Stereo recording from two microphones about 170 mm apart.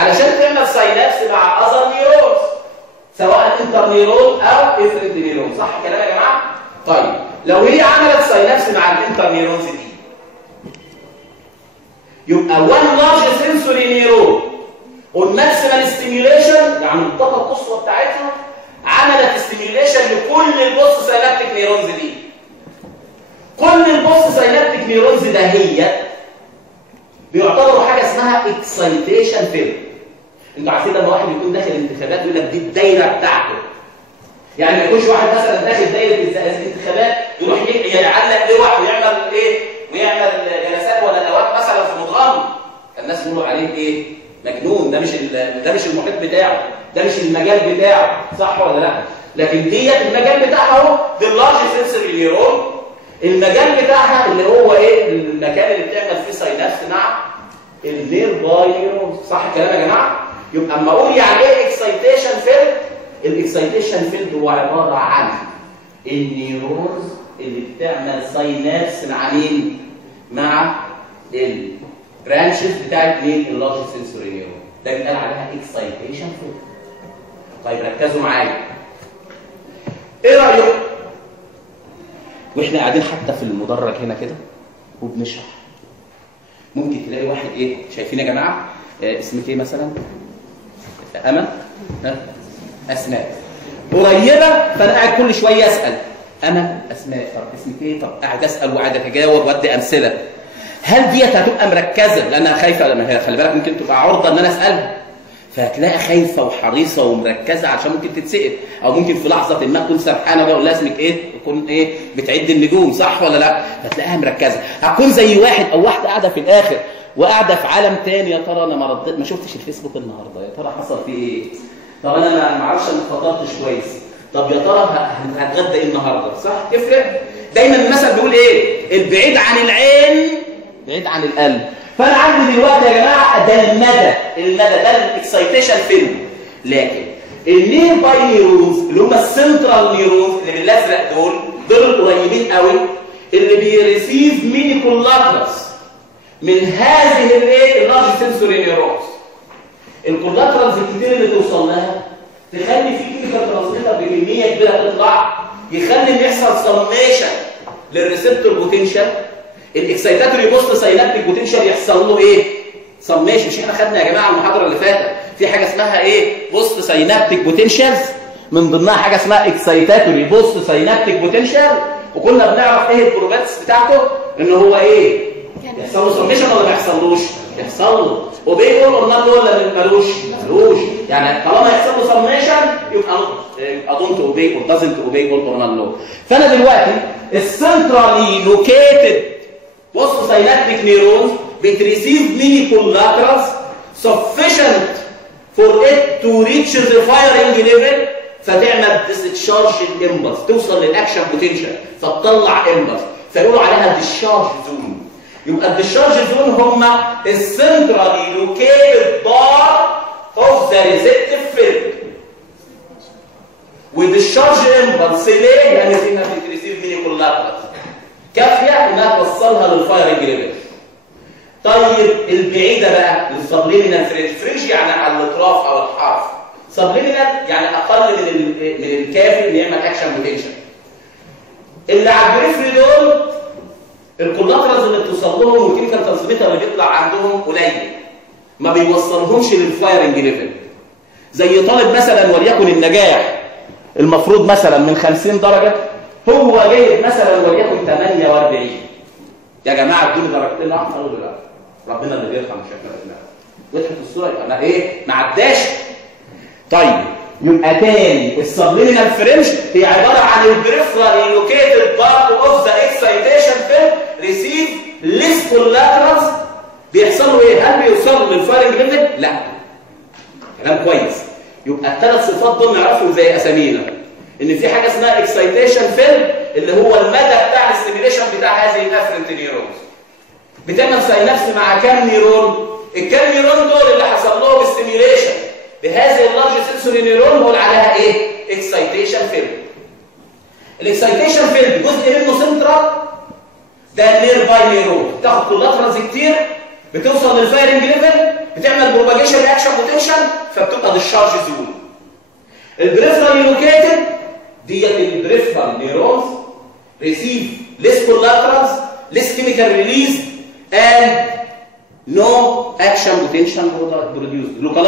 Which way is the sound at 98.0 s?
75° left (ahead or behind).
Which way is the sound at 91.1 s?
70° left (ahead or behind).